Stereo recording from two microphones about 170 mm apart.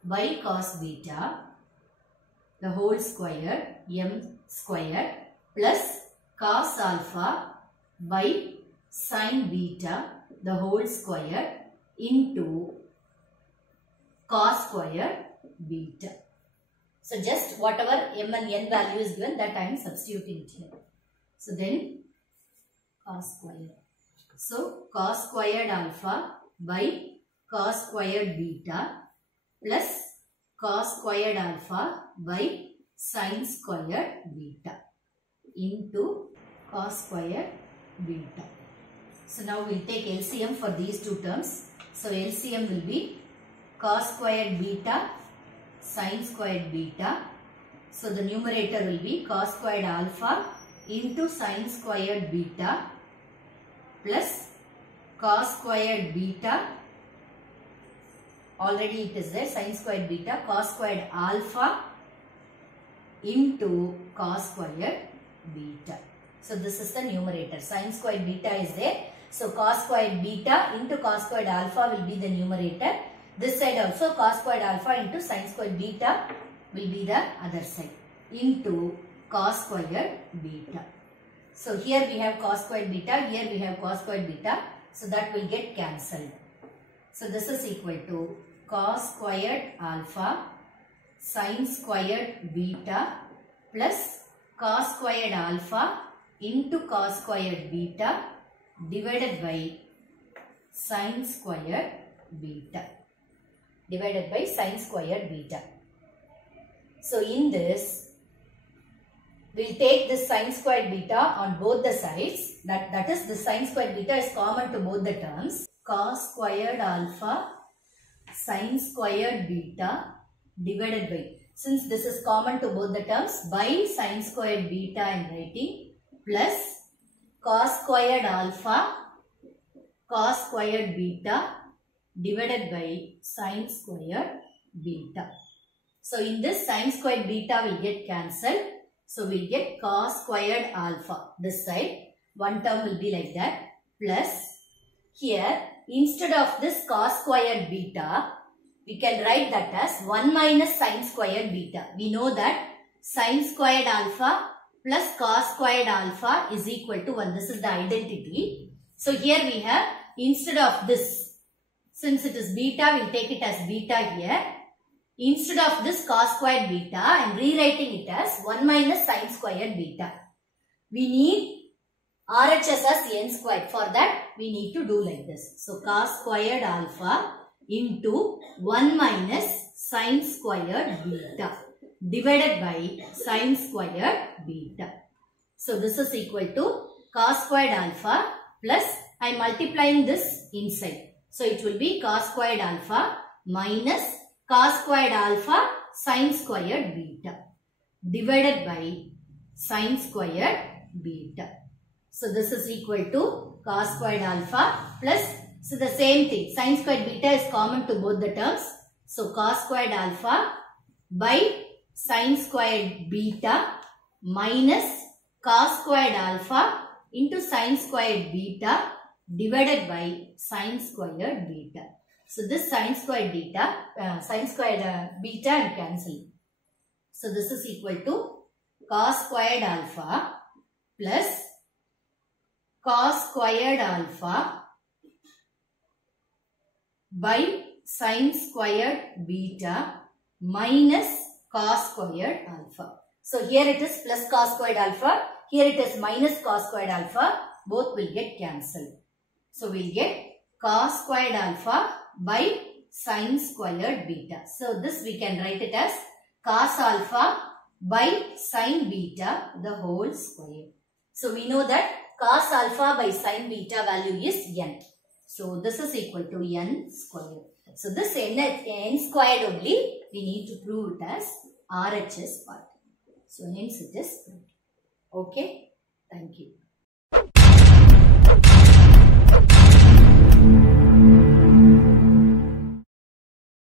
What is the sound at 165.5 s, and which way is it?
A woman's voice, centre (ahead or behind).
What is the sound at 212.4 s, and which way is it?
A woman's voice, centre (ahead or behind).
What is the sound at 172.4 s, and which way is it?
A woman's voice, centre (ahead or behind).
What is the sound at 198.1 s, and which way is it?
A woman's voice, centre (ahead or behind).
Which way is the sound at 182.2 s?
Centre (ahead or behind).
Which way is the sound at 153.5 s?
Centre (ahead or behind).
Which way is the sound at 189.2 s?
Centre (ahead or behind).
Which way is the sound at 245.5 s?
15° left (ahead or behind).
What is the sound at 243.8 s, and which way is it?
A woman's voice, 20° right (ahead or behind).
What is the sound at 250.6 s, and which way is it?
A woman's voice, centre (ahead or behind).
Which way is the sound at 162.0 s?
Centre (ahead or behind).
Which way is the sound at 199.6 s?
Centre (ahead or behind).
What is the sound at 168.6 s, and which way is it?
A woman's voice, 20° right (ahead or behind).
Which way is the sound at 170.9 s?
Centre (ahead or behind).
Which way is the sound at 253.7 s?
Centre (ahead or behind).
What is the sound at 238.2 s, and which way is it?
A woman's voice, centre (ahead or behind).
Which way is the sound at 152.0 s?
Centre (ahead or behind).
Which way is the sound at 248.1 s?
Centre (ahead or behind).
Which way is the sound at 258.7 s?
Centre (ahead or behind).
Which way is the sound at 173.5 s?
25° right (ahead or behind).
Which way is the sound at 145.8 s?
Centre (ahead or behind).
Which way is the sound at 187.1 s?
Centre (ahead or behind).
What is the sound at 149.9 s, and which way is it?
A woman's voice, 15° right (ahead or behind).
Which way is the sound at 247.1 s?
15° right (ahead or behind).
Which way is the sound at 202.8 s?
Centre (ahead or behind).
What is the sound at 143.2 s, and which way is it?
A woman's voice, centre (ahead or behind).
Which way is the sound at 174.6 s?
Centre (ahead or behind).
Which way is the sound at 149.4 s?
Centre (ahead or behind).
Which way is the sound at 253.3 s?
20° left (ahead or behind).